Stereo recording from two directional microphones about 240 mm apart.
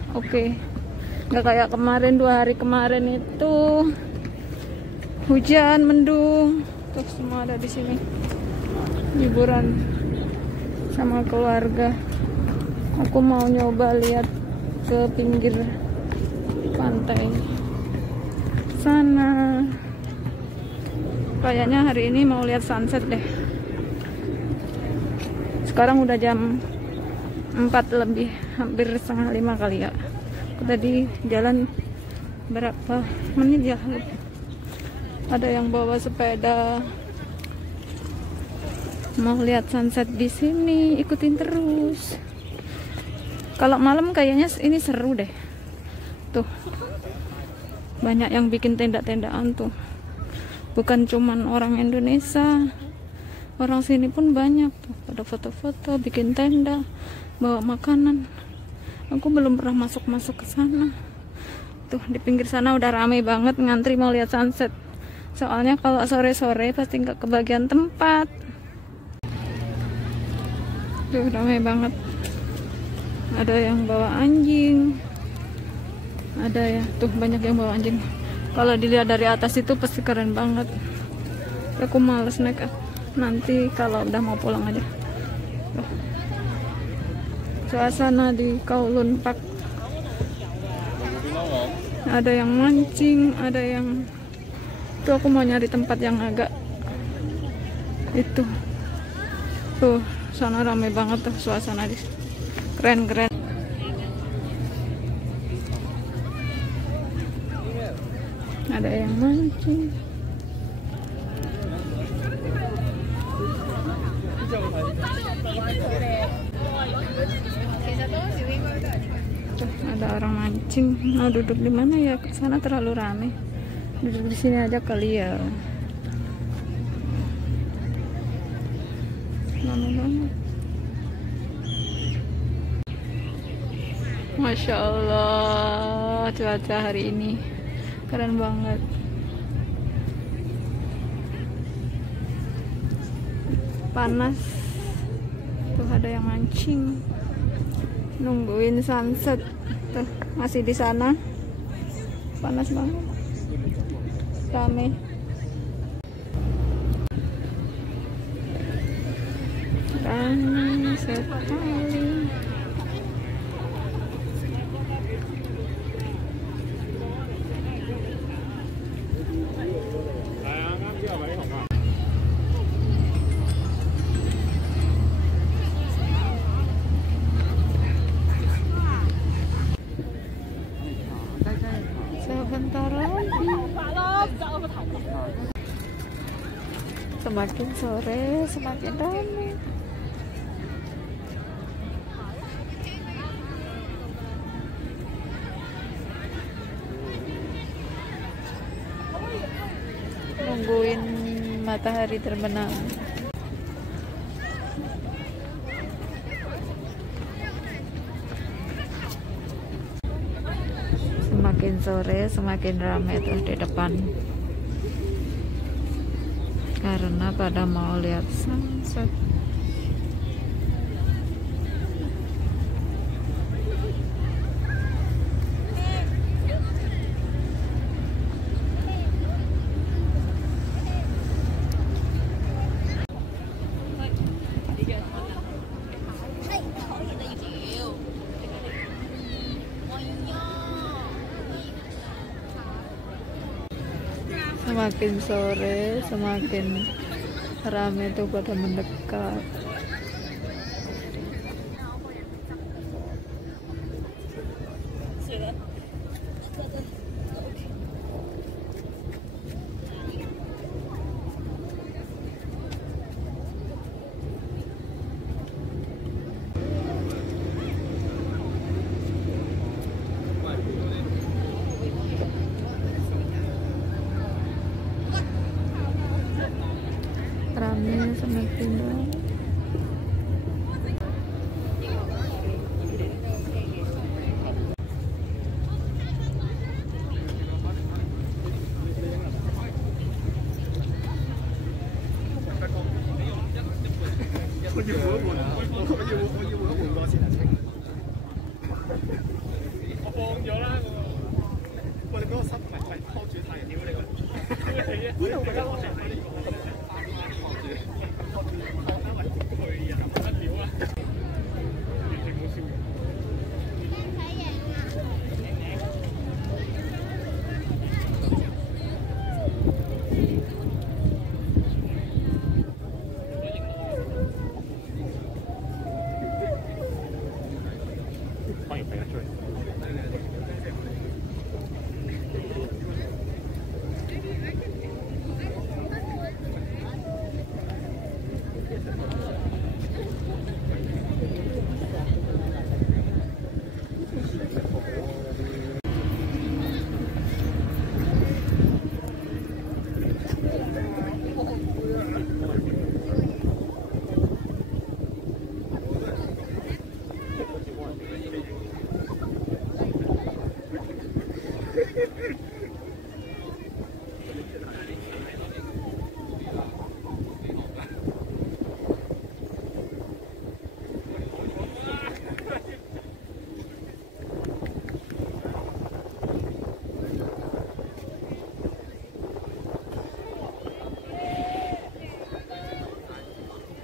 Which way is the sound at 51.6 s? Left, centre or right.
Centre.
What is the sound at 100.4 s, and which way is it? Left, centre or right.
A woman's voice, centre.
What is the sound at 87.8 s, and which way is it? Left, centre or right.
Speech, centre.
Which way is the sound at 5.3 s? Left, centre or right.
Centre.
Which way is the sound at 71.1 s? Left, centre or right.
Centre.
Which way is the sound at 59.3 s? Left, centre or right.
Centre.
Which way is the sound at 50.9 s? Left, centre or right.
Left.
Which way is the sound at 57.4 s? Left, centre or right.
Centre.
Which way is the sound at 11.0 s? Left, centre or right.
Centre.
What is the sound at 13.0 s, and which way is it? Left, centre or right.
Speech, centre.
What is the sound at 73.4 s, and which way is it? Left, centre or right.
Speech, centre.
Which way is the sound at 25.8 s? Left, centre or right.
Centre.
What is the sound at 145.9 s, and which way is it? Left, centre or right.
Speech, centre.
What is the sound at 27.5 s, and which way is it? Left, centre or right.
A woman's voice, centre.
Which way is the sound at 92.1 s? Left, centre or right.
Centre.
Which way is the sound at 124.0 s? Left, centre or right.
Centre.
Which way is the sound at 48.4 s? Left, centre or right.
Centre.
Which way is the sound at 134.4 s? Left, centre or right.
Centre.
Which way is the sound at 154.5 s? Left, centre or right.
Left.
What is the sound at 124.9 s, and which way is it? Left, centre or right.
Speech, centre.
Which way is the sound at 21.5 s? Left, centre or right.
Centre.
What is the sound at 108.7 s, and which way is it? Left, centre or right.
Speech, centre.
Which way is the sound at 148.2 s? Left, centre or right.
Centre.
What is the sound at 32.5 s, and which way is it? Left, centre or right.
A woman's voice, centre.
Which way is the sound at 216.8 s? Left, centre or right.
Centre.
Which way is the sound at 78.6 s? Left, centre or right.
Centre.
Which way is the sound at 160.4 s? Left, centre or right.
Right.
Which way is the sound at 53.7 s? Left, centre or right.
Centre.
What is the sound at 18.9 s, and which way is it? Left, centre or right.
Speech, centre.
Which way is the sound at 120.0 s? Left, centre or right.
Centre.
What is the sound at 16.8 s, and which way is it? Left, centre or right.
Speech, right.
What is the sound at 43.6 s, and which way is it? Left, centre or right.
A woman's voice, centre.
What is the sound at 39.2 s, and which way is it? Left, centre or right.
A woman's voice, centre.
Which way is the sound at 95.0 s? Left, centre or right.
Centre.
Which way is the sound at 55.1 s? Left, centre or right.
Centre.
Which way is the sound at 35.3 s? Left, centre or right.
Centre.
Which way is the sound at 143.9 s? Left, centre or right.
Centre.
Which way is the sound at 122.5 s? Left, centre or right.
Centre.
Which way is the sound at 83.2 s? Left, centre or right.
Centre.